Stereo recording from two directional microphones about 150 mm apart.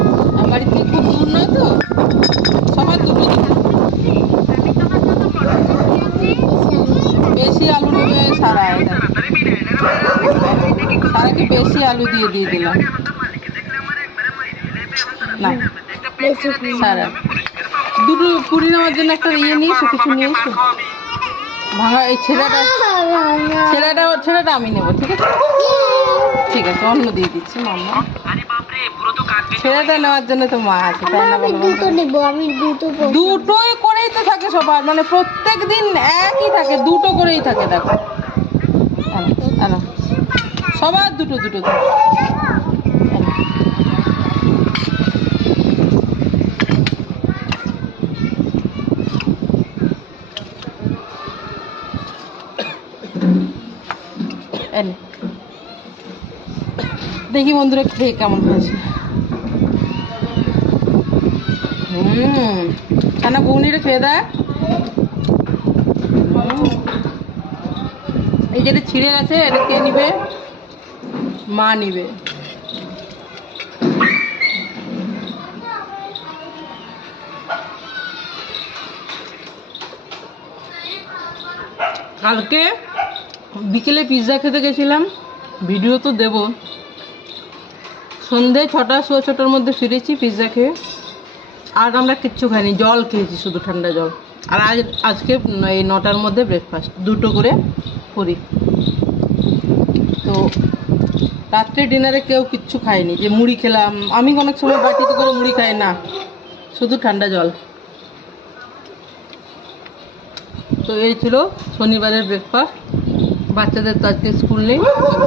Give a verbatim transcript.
আমার কি খুব দূর নয় তো, সবার দুটো বেশি আলু নেবে সারা, এটা সারাকে বেশি আলু দিয়ে দিয়ে দিলাম না সারা। দুটো পুরি নেওয়ার জন্য একটা ইয়ে নিয়েছো, কিছু নিয়েছো ভাঙা? এই ছেলেটা ছেলেটা ছেলেটা আমি নেবো, ঠিক আছে ঠিক আছে, অন্য দিয়ে দিচ্ছি মাম্মা। ছেলেটা নেওয়ার জন্য তো মা আছে, তাই না বলো? দুটোই করেই তো থাকে সবার, মানে প্রত্যেক দিন একই থাকে, দুটো করেই থাকে। দেখো সবার দুটো দুটো থাকে। দেখি বন্ধুরা খেয়ে কেমন হয়েছে। হুম ছানা বৌনিটা খেয়ে দেয়। এই যেটা ছিঁড়ে গেছে এটা কে নিবে? মা নিবে। কালকে বিকেলে পিৎজা খেতে গেছিলাম, ভিডিও তো দেব। সন্ধ্যে ছটা সোয়া ছটার মধ্যে ফিরেছি পিৎজা খেয়ে, আর আমরা কিচ্ছু খাইনি, জল খেয়েছি শুধু, ঠান্ডা জল। আর আজ আজকে এই নটার মধ্যে ব্রেকফাস্ট, দুটো করে পুরি। তো রাত্রে ডিনারে কেউ কিচ্ছু খায়নি, যে মুড়ি খেলাম। আমি অনেক সময় বাটিতে করে মুড়ি খাই না, শুধু ঠান্ডা জল। তো এই ছিল শনিবারের ব্রেকফাস্ট। বাচ্চাদের তো আজকে স্কুল নেই।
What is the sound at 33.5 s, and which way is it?
A woman's voice, 20° right (ahead or behind).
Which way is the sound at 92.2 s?
20° right (ahead or behind).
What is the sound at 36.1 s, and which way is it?
A woman's voice, 15° right (ahead or behind).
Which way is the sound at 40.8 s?
15° right (ahead or behind).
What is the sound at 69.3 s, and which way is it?
Speech, 20° right (ahead or behind).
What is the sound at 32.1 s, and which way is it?
A woman's voice, 15° right (ahead or behind).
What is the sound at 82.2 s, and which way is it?
A woman's voice, 15° right (ahead or behind).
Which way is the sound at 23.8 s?
15° right (ahead or behind).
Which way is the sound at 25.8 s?
20° right (ahead or behind).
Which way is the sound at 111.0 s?
20° right (ahead or behind).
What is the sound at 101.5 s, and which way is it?
A woman's voice, 20° right (ahead or behind).